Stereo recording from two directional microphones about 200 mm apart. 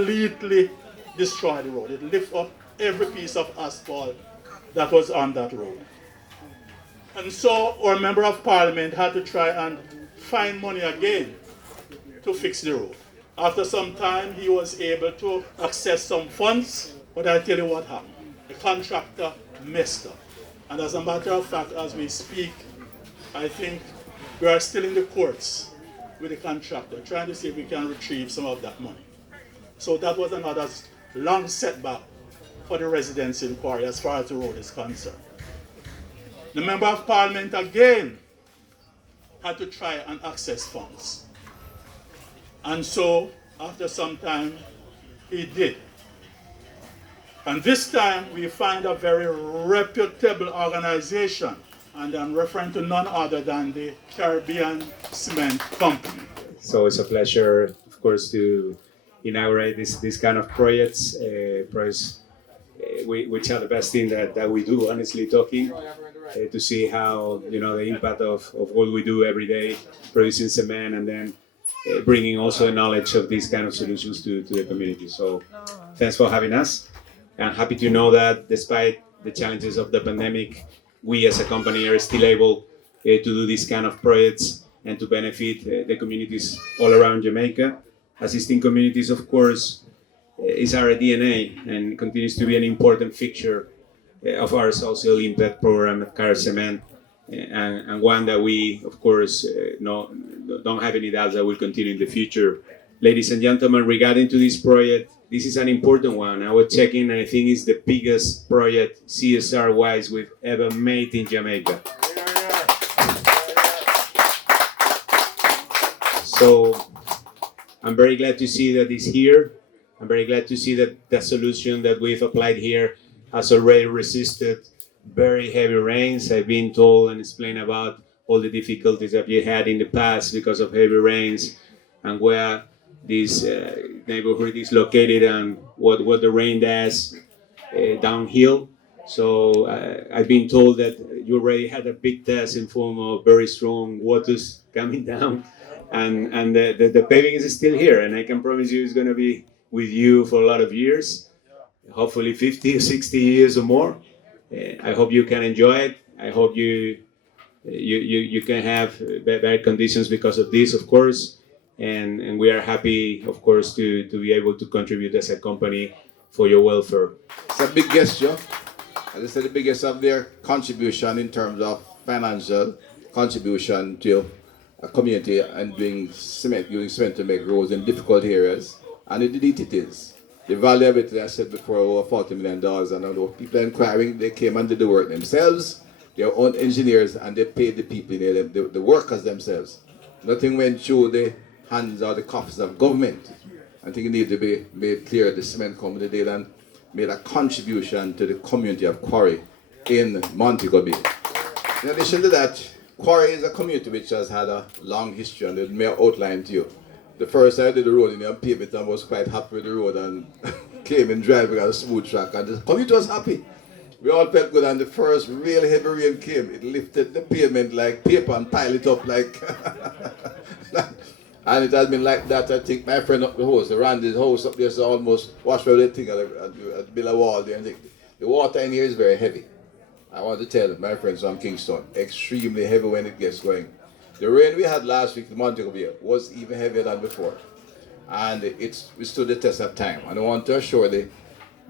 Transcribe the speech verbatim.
completely destroy the road. It lifted up every piece of asphalt that was on that road. And so our member of parliament had to try and find money again to fix the road. After some time, he was able to access some funds, but I tell you what happened. The contractor messed up. And as a matter of fact, as we speak, I think we are still in the courts with the contractor, trying to see if we can retrieve some of that money. So that was another long setback for the residents in Quarry as far as the road is concerned. The member of parliament again had to try and access funds. And so, after some time, he did. And this time, we find a very reputable organization, and I'm referring to none other than the Caribbean Cement Company. So it's a pleasure, of course, to inaugurate this, this kind of projects, uh, projects uh, which are the best thing that, that we do, honestly talking. Uh, to see how, you know, the impact of, of what we do every day, producing cement, and then uh, bringing also the knowledge of these kind of solutions to, to the community. So thanks for having us. I'm happy to know that despite the challenges of the pandemic, we as a company are still able uh, to do these kind of projects and to benefit uh, the communities all around Jamaica. Assisting communities, of course, uh, is our D N A and continues to be an important feature of our social impact program at Car Cement, and, and one that we, of course, uh, no, don't have any doubts that will continue in the future. Ladies and gentlemen, regarding to this project, this is an important one. I was checking, and I think it's the biggest project C S R-wise we've ever made in Jamaica. So I'm very glad to see that it's here. I'm very glad to see that the solution that we've applied here has already resisted very heavy rains. I've been told and explained about all the difficulties that we had in the past because of heavy rains and where this uh, neighborhood is located and what, what the rain does uh, downhill. So uh, I've been told that you already had a big test in form of very strong waters coming down, and, and the, the, the paving is still here, and I can promise you it's going to be with you for a lot of years. Hopefully fifty or sixty years or more. Uh, I hope you can enjoy it. I hope you you you, you can have better conditions because of this, of course. And, and we are happy, of course, to, to be able to contribute as a company for your welfare. It's a big gesture. As I said, the biggest of their contribution in terms of financial contribution to a community and doing cement, using cement to make roads in difficult areas. And indeed it is. The value of it, as I said before, over forty million dollars, and although people inquiring, they came and did the work themselves, their own engineers, and they paid the people, the, the, the workers themselves. Nothing went through the hands or the coffers of government. I think it needs to be made clear the cement company did and made a contribution to the community of Quarry in Montego Bay. In addition to that, Quarry is a community which has had a long history, and it may outline to you. The first time I did the road in the pavement, I was quite happy with the road and came in driving on a smooth track, and the community was happy. We all felt good, and the first real heavy rain came. It lifted the pavement like paper and piled it up like... And it has been like that. I think my friend up the house, Randy's house up there, is almost washed everything and build a wall there. And the, the water in here is very heavy. I want to tell my friends from Kingston, extremely heavy when it gets going. The rain we had last week in Montego Bay was even heavier than before. And it's, we stood the test of time. And I want to assure the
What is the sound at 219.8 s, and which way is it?
Chuckle, 40° left (ahead or behind).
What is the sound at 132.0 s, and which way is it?
Speech, 40° left (ahead or behind).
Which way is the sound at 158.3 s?
45° left (ahead or behind).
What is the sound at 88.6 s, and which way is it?
Speech, 40° left (ahead or behind).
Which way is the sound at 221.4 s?
40° left (ahead or behind).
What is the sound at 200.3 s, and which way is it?
A man's voice, 40° left (ahead or behind).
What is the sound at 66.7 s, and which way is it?
Speech, 45° left (ahead or behind).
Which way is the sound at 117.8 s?
40° left (ahead or behind).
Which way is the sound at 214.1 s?
40° left (ahead or behind).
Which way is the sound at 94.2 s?
40° left (ahead or behind).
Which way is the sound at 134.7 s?
40° left (ahead or behind).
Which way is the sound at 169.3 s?
35° left (ahead or behind).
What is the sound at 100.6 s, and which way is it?
Speech, 40° left (ahead or behind).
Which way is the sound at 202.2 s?
40° left (ahead or behind).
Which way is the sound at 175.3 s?
40° left (ahead or behind).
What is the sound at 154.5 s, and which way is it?
Speech, 45° left (ahead or behind).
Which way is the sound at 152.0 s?
45° left (ahead or behind).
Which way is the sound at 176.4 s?
40° left (ahead or behind).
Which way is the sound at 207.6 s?
40° left (ahead or behind).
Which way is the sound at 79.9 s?
40° left (ahead or behind).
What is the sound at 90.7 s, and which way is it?
Speech, 45° left (ahead or behind).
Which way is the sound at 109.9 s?
45° left (ahead or behind).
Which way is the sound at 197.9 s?
45° left (ahead or behind).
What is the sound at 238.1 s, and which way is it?
A man's voice, 40° left (ahead or behind).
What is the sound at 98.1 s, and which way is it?
Speech, 45° left (ahead or behind).